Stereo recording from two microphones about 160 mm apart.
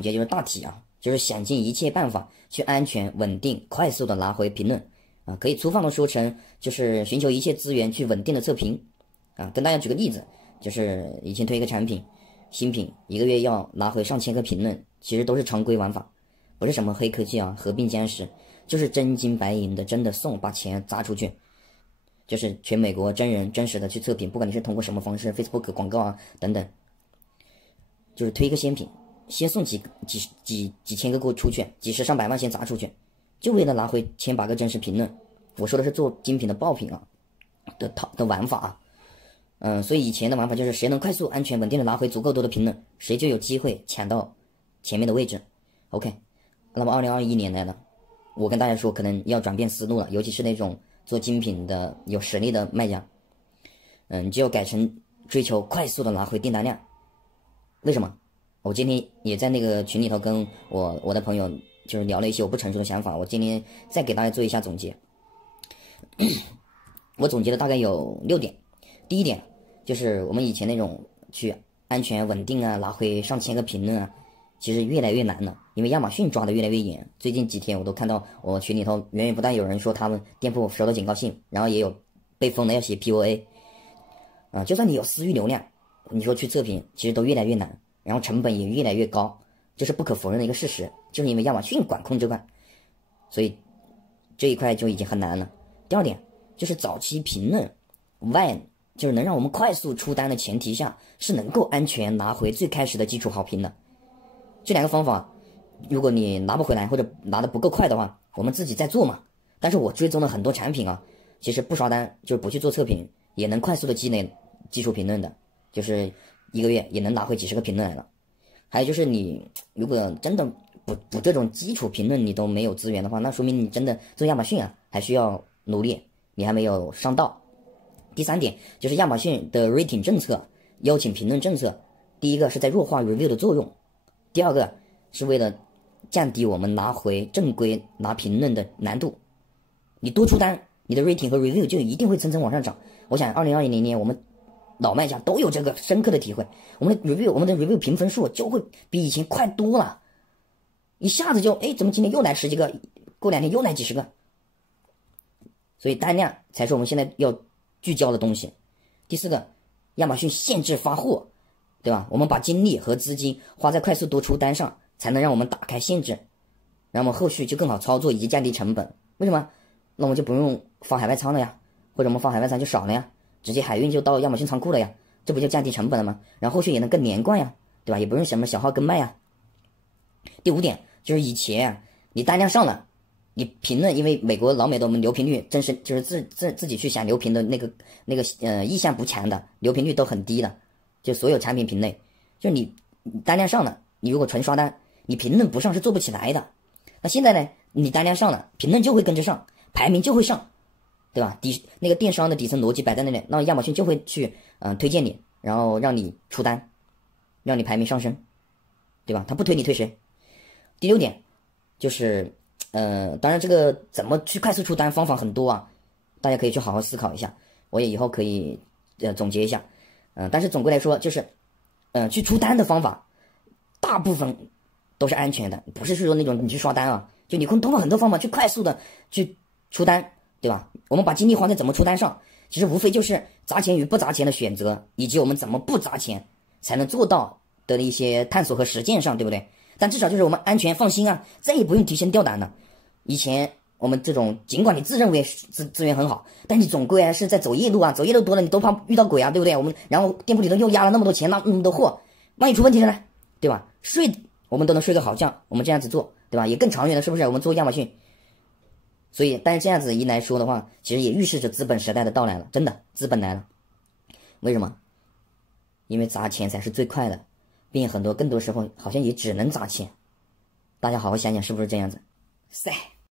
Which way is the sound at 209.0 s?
30° left (ahead or behind).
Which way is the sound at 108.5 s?
60° left (ahead or behind).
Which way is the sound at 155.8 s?
35° left (ahead or behind).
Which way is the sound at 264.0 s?
25° left (ahead or behind).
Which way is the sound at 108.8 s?
30° left (ahead or behind).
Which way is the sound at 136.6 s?
30° left (ahead or behind).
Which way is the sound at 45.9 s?
35° left (ahead or behind).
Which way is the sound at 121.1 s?
20° left (ahead or behind).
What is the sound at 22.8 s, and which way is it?
Speech, 35° left (ahead or behind).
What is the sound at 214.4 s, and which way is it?
Speech, 30° left (ahead or behind).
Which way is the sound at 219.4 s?
35° left (ahead or behind).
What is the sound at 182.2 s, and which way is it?
Speech, 25° left (ahead or behind).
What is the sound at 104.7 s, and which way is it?
Speech, 30° left (ahead or behind).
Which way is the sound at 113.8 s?
30° left (ahead or behind).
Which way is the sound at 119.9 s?
35° left (ahead or behind).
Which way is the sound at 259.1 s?
25° left (ahead or behind).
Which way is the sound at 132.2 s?
25° left (ahead or behind).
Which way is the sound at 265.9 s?
30° left (ahead or behind).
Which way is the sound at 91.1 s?
25° left (ahead or behind).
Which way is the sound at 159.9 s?
25° left (ahead or behind).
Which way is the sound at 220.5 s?
25° left (ahead or behind).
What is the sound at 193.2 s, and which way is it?
Speech, 30° left (ahead or behind).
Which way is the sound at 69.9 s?
30° left (ahead or behind).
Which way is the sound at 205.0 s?
25° left (ahead or behind).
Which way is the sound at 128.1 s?
30° left (ahead or behind).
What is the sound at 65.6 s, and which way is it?
Clicking, 35° left (ahead or behind).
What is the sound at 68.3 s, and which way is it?
Speech, 30° left (ahead or behind).